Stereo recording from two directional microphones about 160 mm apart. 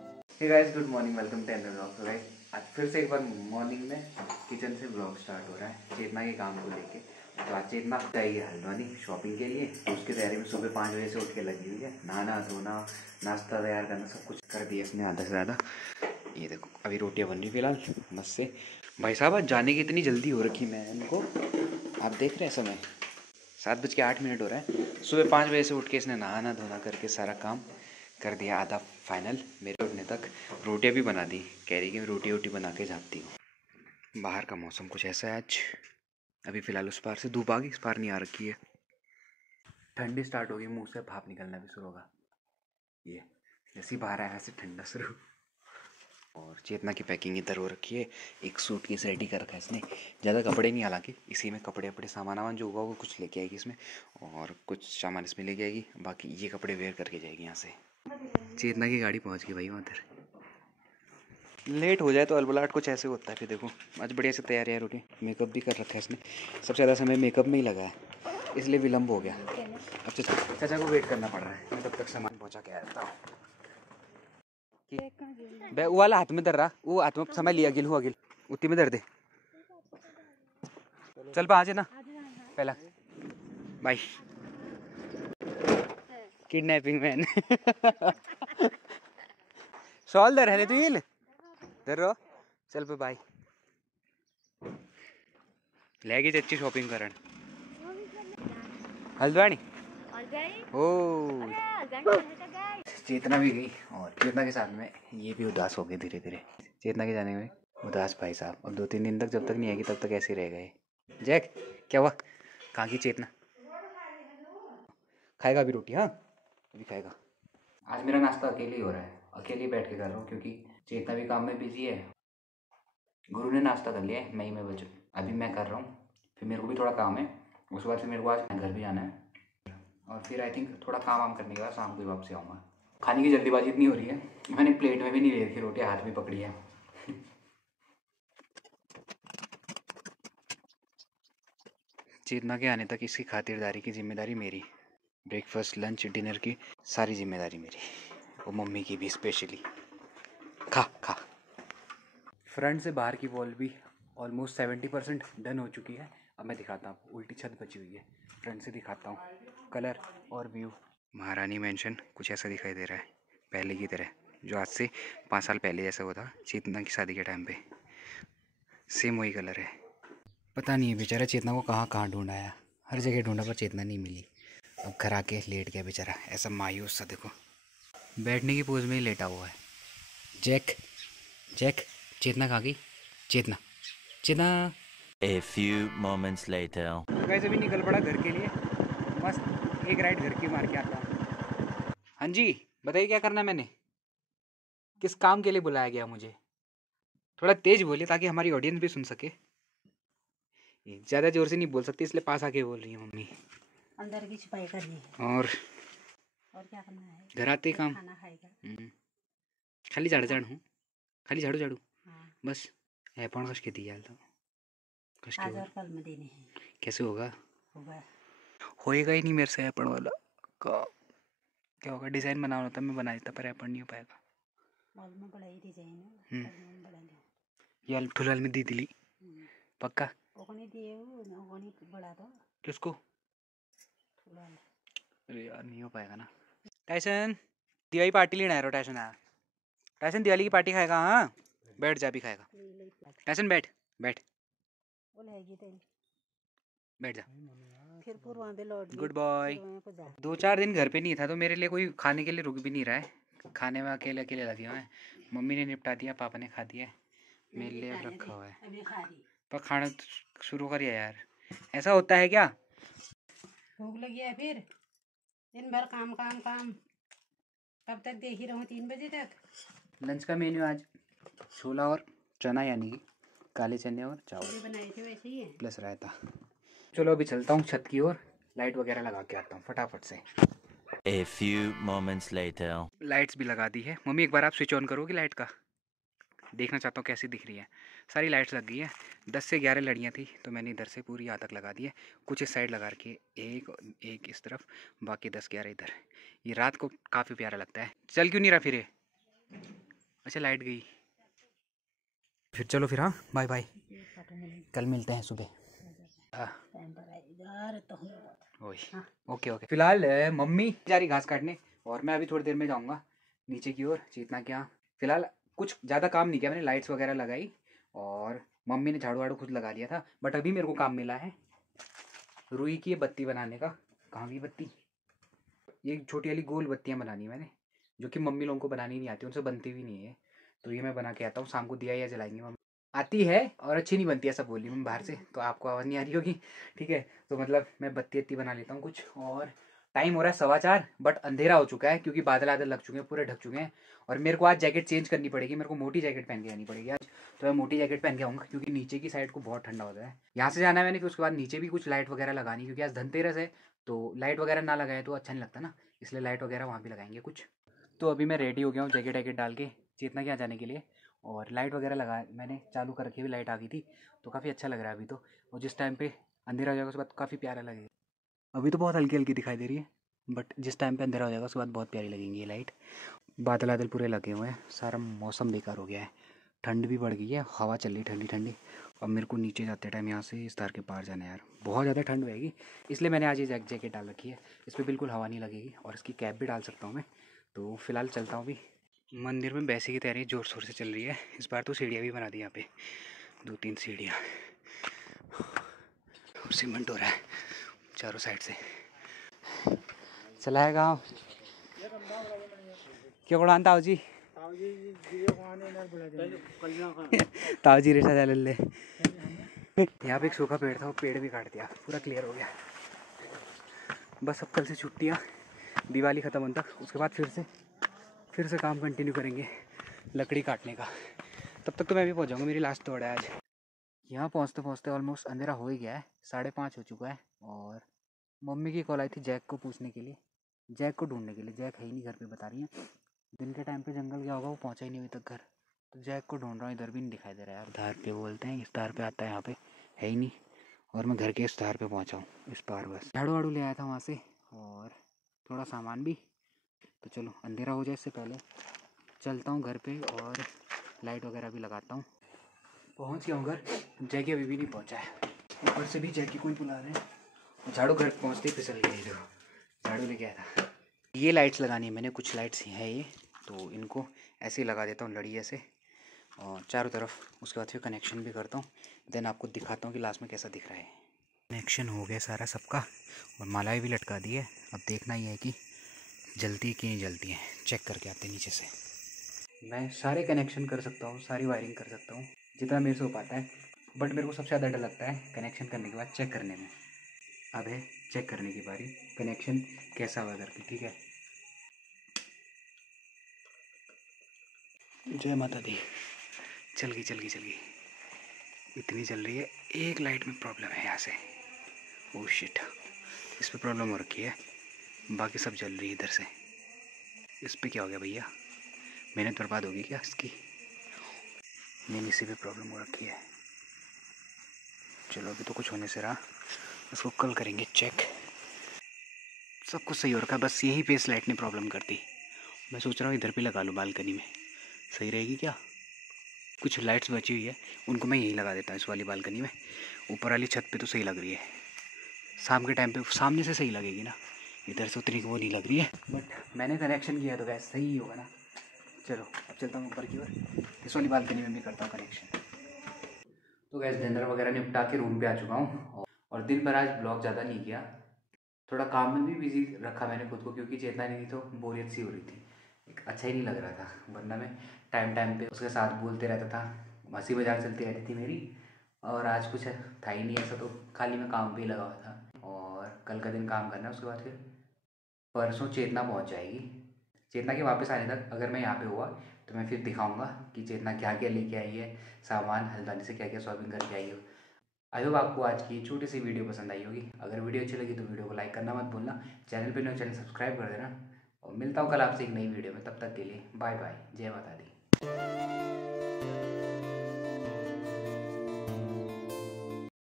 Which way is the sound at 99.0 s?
25° left (ahead or behind).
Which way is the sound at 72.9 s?
15° left (ahead or behind).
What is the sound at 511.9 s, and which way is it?
Speech, 20° left (ahead or behind).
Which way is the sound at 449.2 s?
15° left (ahead or behind).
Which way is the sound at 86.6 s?
20° left (ahead or behind).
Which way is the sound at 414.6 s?
20° left (ahead or behind).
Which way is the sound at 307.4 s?
10° left (ahead or behind).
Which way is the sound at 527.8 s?
25° left (ahead or behind).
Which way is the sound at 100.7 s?
5° left (ahead or behind).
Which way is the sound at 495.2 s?
40° left (ahead or behind).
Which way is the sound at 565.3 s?
5° left (ahead or behind).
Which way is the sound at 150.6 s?
30° left (ahead or behind).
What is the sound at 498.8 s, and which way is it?
Speech, 15° right (ahead or behind).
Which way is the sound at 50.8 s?
10° left (ahead or behind).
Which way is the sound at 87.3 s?
40° left (ahead or behind).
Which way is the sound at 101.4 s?
30° left (ahead or behind).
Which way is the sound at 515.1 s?
5° left (ahead or behind).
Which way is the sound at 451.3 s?
5° left (ahead or behind).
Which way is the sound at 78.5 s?
20° left (ahead or behind).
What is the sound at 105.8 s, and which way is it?
Speech, 5° right (ahead or behind).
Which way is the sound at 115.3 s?
20° right (ahead or behind).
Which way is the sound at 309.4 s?
10° left (ahead or behind).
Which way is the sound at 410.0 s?
15° left (ahead or behind).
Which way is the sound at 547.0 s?
5° left (ahead or behind).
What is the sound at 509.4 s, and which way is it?
Speech, 10° right (ahead or behind).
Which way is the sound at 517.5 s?
25° left (ahead or behind).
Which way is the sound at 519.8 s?
20° left (ahead or behind).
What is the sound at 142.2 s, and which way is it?
Speech, 15° left (ahead or behind).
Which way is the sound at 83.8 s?
15° left (ahead or behind).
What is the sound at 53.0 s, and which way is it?
Speech, 30° left (ahead or behind).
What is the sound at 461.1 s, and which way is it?
Speech, 15° left (ahead or behind).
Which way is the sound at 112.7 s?
15° left (ahead or behind).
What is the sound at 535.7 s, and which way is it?
Speech, 40° left (ahead or behind).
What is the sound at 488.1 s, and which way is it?
Speech, 10° right (ahead or behind).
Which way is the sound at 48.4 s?
20° left (ahead or behind).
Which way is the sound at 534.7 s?
45° left (ahead or behind).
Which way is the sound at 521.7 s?
35° left (ahead or behind).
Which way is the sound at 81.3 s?
15° left (ahead or behind).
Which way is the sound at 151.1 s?
10° left (ahead or behind).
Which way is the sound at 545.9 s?
5° left (ahead or behind).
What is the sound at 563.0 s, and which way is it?
Speech, centre (ahead or behind).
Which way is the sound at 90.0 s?
20° left (ahead or behind).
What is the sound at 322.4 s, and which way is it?
Speech, 5° left (ahead or behind).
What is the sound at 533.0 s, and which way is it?
Speech, 35° left (ahead or behind).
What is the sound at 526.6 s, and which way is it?
Speech, 35° left (ahead or behind).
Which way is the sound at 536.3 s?
10° left (ahead or behind).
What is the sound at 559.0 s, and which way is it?
Speech, 5° left (ahead or behind).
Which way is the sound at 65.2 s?
55° left (ahead or behind).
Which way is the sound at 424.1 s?
5° left (ahead or behind).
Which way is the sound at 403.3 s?
40° left (ahead or behind).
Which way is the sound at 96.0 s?
15° left (ahead or behind).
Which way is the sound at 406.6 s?
30° left (ahead or behind).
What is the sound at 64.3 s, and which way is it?
Speech, 10° left (ahead or behind).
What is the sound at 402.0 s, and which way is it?
Speech, 45° left (ahead or behind).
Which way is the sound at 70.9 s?
20° left (ahead or behind).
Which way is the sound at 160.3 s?
5° right (ahead or behind).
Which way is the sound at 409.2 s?
40° left (ahead or behind).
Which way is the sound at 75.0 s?
45° left (ahead or behind).